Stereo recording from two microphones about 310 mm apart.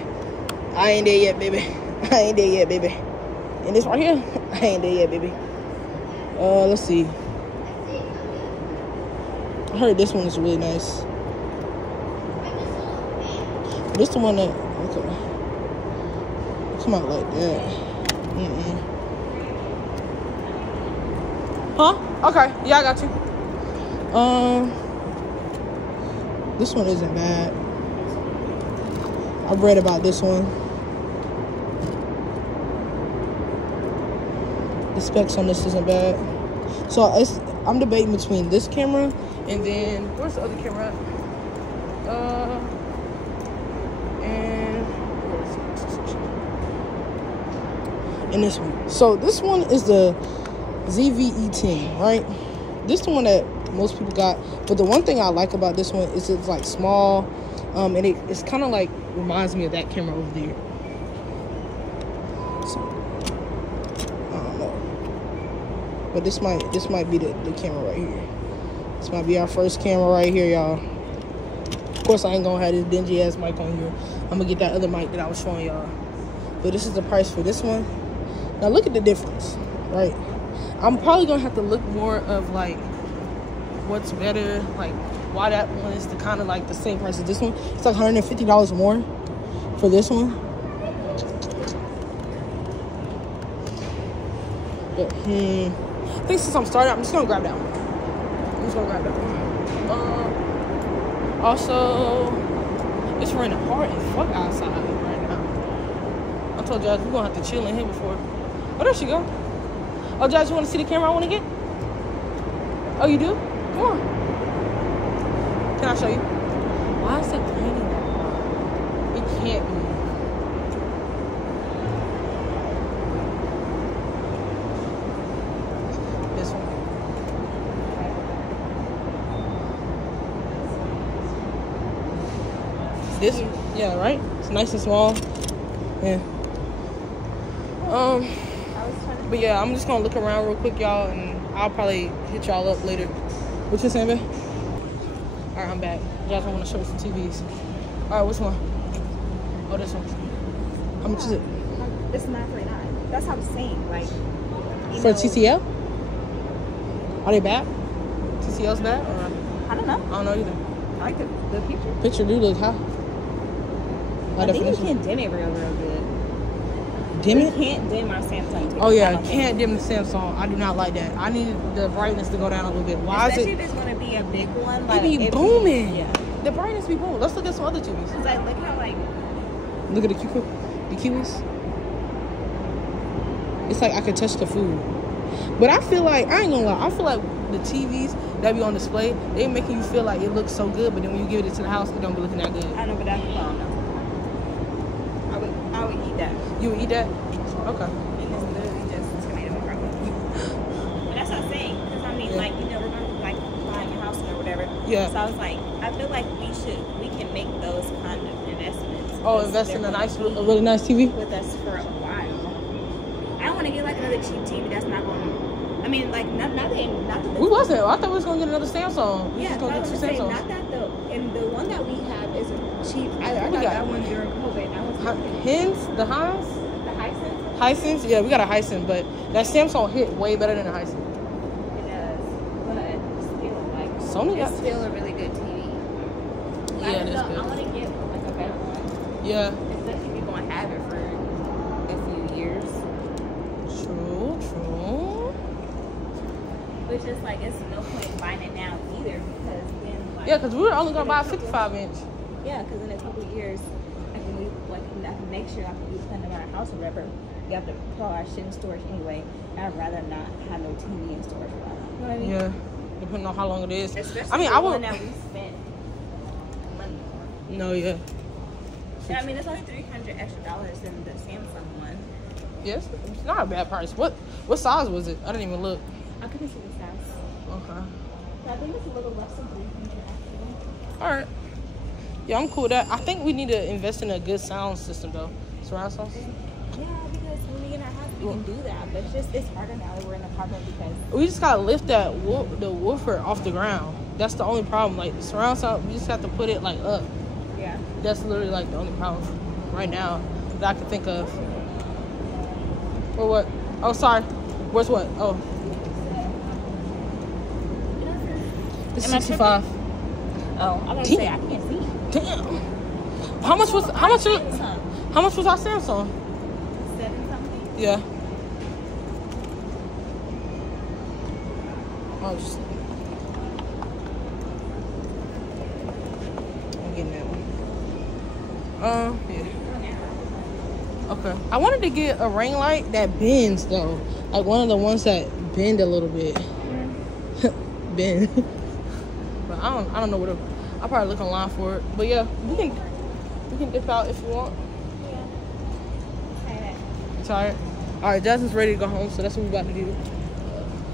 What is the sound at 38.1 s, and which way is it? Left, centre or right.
Speech, centre.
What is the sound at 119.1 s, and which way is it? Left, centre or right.
Vehicle, centre.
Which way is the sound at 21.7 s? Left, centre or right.
Centre.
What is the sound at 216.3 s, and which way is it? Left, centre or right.
Speech, left.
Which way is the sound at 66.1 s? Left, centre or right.
Centre.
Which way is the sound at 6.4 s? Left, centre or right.
Centre.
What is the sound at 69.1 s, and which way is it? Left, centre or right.
Speech, centre.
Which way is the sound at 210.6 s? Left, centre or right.
Centre.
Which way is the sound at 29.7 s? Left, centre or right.
Centre.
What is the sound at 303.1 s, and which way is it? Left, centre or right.
Speech, centre.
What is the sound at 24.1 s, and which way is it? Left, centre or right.
Speech, centre.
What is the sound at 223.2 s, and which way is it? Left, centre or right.
A woman's voice, centre.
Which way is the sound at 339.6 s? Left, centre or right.
Centre.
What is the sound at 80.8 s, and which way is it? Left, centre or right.
Speech, centre.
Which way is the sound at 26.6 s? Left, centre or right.
Centre.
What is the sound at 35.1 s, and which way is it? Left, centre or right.
Speech, centre.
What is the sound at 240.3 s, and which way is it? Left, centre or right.
Vehicle, centre.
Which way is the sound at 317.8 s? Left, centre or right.
Centre.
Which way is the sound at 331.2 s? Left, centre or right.
Centre.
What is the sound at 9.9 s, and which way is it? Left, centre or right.
Speech, left.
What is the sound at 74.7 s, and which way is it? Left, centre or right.
Speech, centre.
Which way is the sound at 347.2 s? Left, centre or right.
Centre.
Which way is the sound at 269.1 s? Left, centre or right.
Centre.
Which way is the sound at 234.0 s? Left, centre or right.
Centre.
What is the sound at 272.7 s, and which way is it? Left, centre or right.
Speech, centre.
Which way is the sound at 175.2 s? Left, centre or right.
Centre.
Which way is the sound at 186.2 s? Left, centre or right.
Centre.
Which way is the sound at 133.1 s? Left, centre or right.
Centre.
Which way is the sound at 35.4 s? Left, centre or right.
Centre.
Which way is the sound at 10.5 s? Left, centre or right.
Centre.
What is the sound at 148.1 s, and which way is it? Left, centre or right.
Speech, centre.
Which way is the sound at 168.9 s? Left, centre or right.
Centre.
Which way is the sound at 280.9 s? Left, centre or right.
Centre.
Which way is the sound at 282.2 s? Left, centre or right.
Centre.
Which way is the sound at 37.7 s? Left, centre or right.
Left.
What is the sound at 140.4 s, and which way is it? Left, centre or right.
Speech, centre.